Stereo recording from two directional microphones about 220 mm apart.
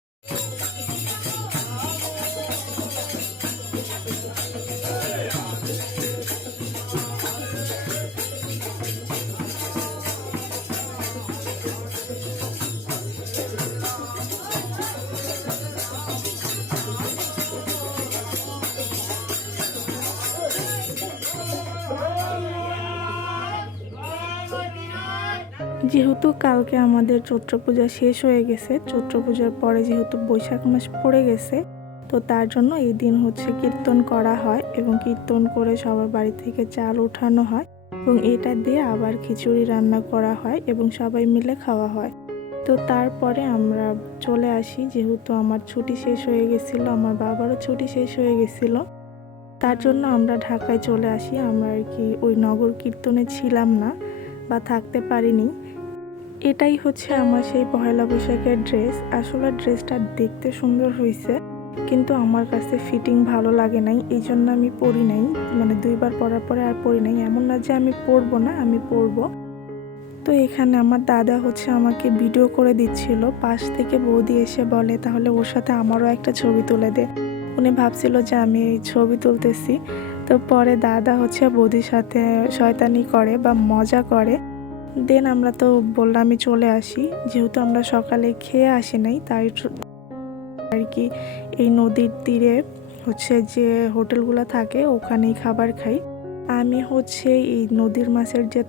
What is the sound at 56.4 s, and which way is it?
Speech, 45° left (ahead or behind).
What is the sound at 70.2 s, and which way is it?
Speech, 45° left (ahead or behind).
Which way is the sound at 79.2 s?
40° left (ahead or behind).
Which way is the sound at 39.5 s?
40° left (ahead or behind).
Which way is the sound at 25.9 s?
45° left (ahead or behind).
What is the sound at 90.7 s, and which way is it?
Speech, 45° left (ahead or behind).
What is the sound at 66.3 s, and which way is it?
Speech, 45° left (ahead or behind).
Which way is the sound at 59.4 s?
40° left (ahead or behind).